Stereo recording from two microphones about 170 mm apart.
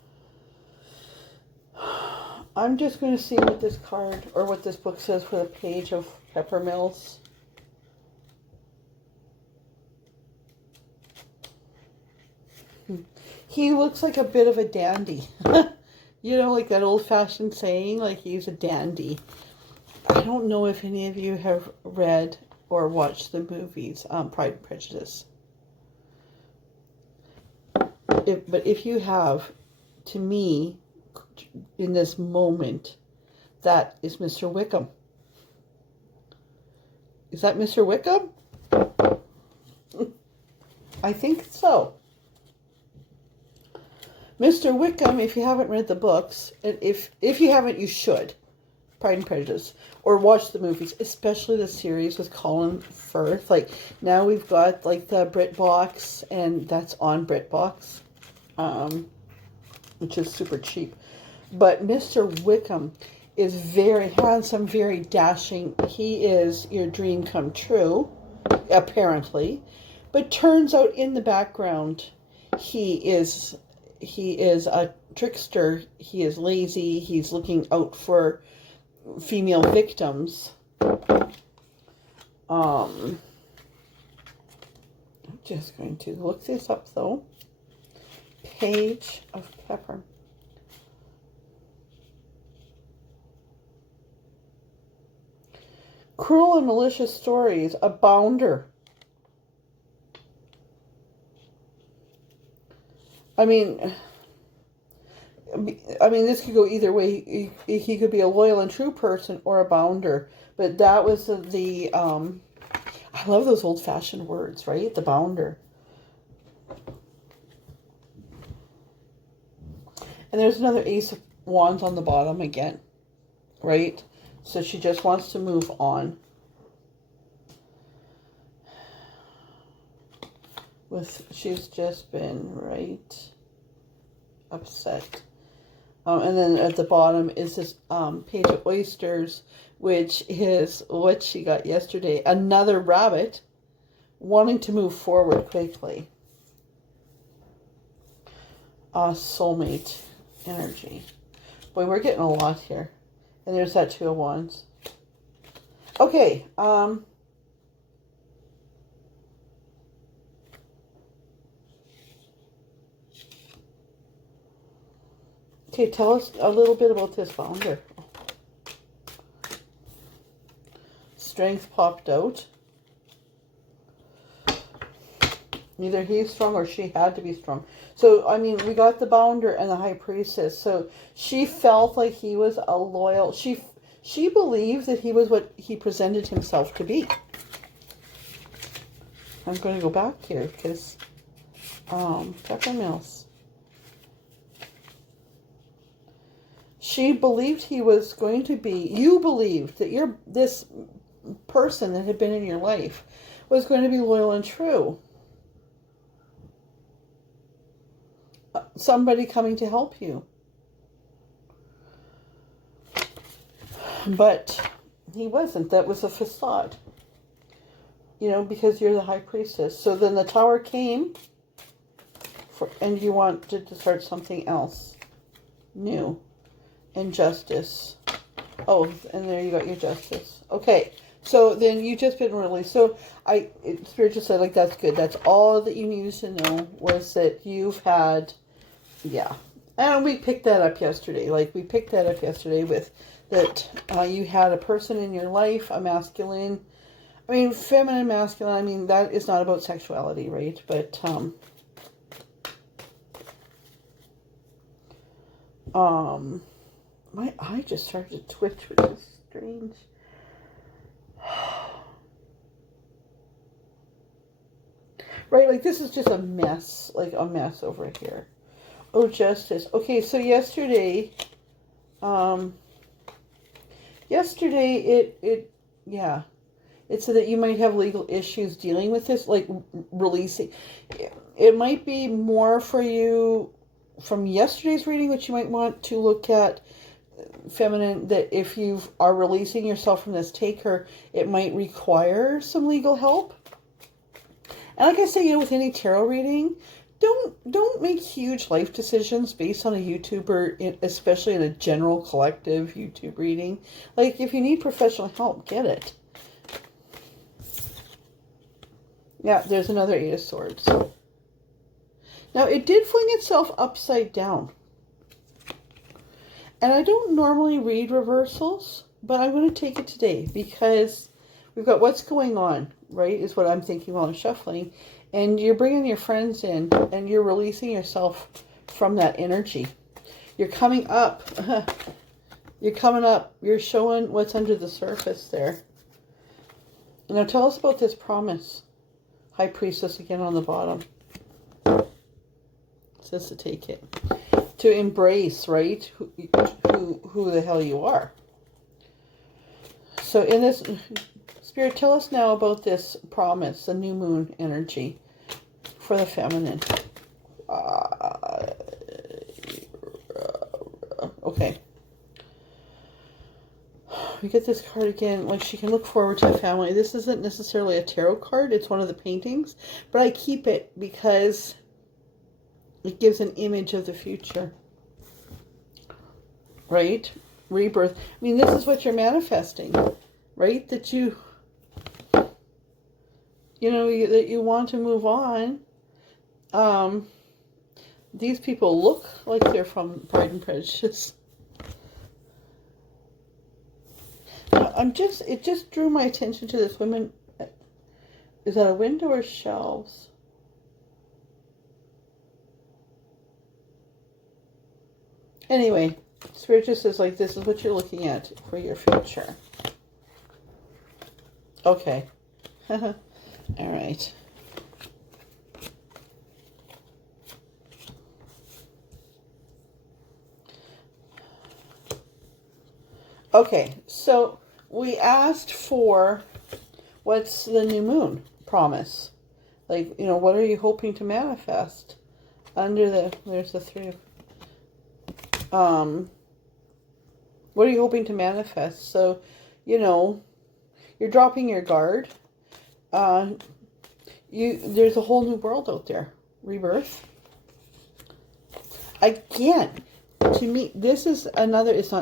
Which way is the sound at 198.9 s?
35° right (ahead or behind).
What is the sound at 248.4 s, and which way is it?
Speech, 35° right (ahead or behind).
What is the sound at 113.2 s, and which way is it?
Speech, 35° right (ahead or behind).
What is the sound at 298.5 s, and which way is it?
Speech, 35° right (ahead or behind).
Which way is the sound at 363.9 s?
35° right (ahead or behind).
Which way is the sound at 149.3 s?
40° right (ahead or behind).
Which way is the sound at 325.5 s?
30° right (ahead or behind).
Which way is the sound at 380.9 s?
30° right (ahead or behind).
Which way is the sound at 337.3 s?
35° right (ahead or behind).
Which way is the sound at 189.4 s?
30° right (ahead or behind).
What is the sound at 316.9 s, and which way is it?
Speech, 30° right (ahead or behind).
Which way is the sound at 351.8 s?
35° right (ahead or behind).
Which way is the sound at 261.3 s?
35° right (ahead or behind).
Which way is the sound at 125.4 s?
10° right (ahead or behind).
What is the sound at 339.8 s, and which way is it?
Speech, 35° right (ahead or behind).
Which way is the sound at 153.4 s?
35° right (ahead or behind).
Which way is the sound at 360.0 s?
35° right (ahead or behind).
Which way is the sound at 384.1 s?
30° right (ahead or behind).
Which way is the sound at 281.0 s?
35° right (ahead or behind).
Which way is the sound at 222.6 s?
35° right (ahead or behind).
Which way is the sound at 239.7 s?
25° right (ahead or behind).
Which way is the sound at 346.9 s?
35° right (ahead or behind).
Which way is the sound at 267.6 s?
30° right (ahead or behind).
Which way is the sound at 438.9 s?
30° right (ahead or behind).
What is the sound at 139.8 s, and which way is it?
Speech, 60° right (ahead or behind).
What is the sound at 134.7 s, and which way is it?
Speech, 10° right (ahead or behind).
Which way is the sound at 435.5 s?
30° right (ahead or behind).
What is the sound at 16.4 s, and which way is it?
Speech, 35° right (ahead or behind).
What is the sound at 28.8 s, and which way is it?
Speech, 30° right (ahead or behind).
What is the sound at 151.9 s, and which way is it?
Speech, 35° right (ahead or behind).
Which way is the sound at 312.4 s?
10° right (ahead or behind).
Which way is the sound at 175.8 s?
35° right (ahead or behind).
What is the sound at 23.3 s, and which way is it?
Speech, 55° right (ahead or behind).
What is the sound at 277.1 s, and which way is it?
Speech, 10° right (ahead or behind).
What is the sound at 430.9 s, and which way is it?
Speech, 30° right (ahead or behind).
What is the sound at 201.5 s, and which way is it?
Speech, 40° right (ahead or behind).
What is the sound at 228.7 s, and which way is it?
Speech, 40° right (ahead or behind).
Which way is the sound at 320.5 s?
35° right (ahead or behind).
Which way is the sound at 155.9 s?
15° right (ahead or behind).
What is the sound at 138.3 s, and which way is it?
Speech, 50° right (ahead or behind).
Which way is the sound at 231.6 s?
45° right (ahead or behind).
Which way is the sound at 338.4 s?
10° right (ahead or behind).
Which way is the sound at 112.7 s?
60° right (ahead or behind).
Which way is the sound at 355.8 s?
30° right (ahead or behind).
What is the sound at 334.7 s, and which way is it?
Speech, 30° right (ahead or behind).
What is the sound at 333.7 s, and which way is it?
Speech, 35° right (ahead or behind).